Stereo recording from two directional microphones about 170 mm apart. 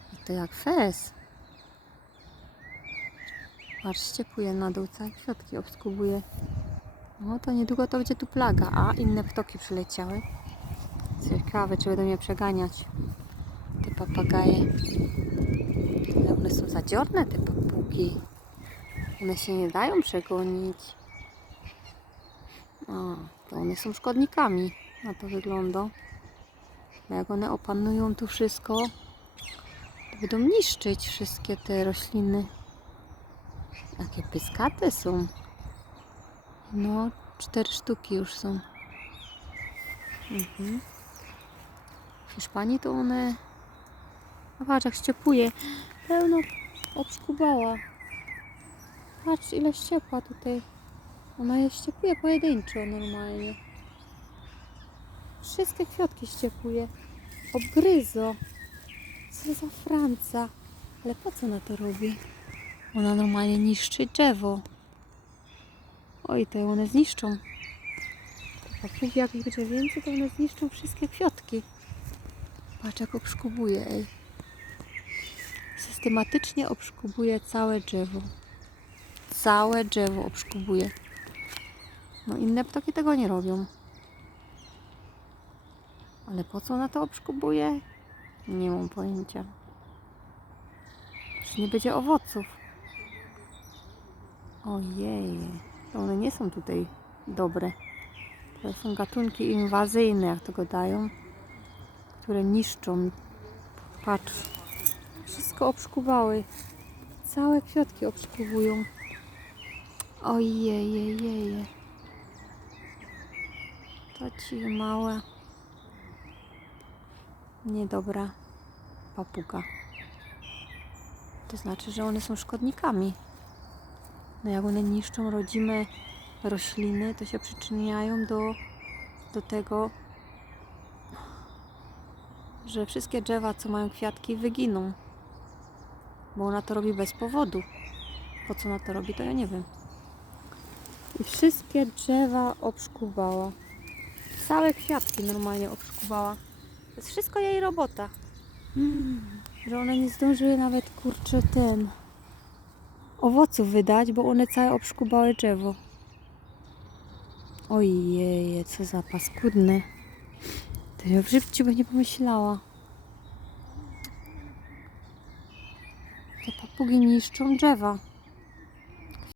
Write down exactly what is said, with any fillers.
To jak fez. Patrzcie, płyje na dół, całe kwiatki obskubuje. No to niedługo to będzie tu plaga. A, inne ptoki przyleciały. Ciekawe, czy będą mnie przeganiać. Te papagaje. Ale one są zadziorne, te papugi. One się nie dają przegonić. A, to one są szkodnikami. Na to wygląda. Jak one opanują tu wszystko, to będą niszczyć wszystkie te rośliny. Jakie pyskate są. No, cztery sztuki już są. Mhm. W Hiszpanii to one... A patrz, jak ściepuje. Pełno obskubała. Patrz, ile ściepła tutaj. Ona je ściepuje pojedynczo normalnie. Wszystkie kwiatki ściepuje. Obgryzo. Co za Franca. Ale po co ona to robi? Ona normalnie niszczy drzewo. Oj, to one zniszczą. Papugi, jak ich będzie więcej, to one zniszczą wszystkie kwiatki. Patrz, jak obszkubuje, ej. Systematycznie obszkubuje całe drzewo. Całe drzewo obszkubuje. No inne ptaki tego nie robią. Ale po co ona to obszkubuje? Nie mam pojęcia. Czy nie będzie owoców? Ojej. To one nie są tutaj dobre. To są gatunki inwazyjne, jak to gadają, które niszczą. Patrz. Wszystko obszkubały. Całe kwiatki obszkubują. Ojej, jej, jej. To ci mała, niedobra papuga. To znaczy, że one są szkodnikami. No jak one niszczą rodzime rośliny, to się przyczyniają do, do tego, że wszystkie drzewa, co mają kwiatki, wyginą. Bo ona to robi bez powodu. Po co ona to robi, to ja nie wiem. I wszystkie drzewa obszkubała. Całe kwiatki normalnie obszkubała. To jest wszystko jej robota. Mm, że one nie zdążyły nawet, kurczę, ten owoców wydać, bo one całe obszkubały drzewo. Ojej, co za paskudne. To ja w życiu bym nie pomyślała. Te papugi niszczą drzewa.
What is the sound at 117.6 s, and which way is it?
Speech, 5° left (ahead or behind).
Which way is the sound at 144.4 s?
5° left (ahead or behind).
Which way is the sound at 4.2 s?
25° left (ahead or behind).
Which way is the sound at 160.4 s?
90° left.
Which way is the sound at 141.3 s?
45° left (ahead or behind).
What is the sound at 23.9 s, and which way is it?
Speech, 20° left (ahead or behind).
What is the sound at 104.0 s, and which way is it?
Speech, 5° left (ahead or behind).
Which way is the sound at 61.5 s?
40° left (ahead or behind).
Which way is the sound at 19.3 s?
20° left (ahead or behind).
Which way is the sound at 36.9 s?
30° left (ahead or behind).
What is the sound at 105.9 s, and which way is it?
Speech, 15° left (ahead or behind).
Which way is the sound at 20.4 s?
20° left (ahead or behind).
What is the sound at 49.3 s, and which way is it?
Speech, 25° left (ahead or behind).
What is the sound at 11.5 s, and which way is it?
Speech, 20° left (ahead or behind).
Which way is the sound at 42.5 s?
25° left (ahead or behind).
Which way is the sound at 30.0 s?
30° left (ahead or behind).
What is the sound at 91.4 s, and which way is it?
Speech, 10° left (ahead or behind).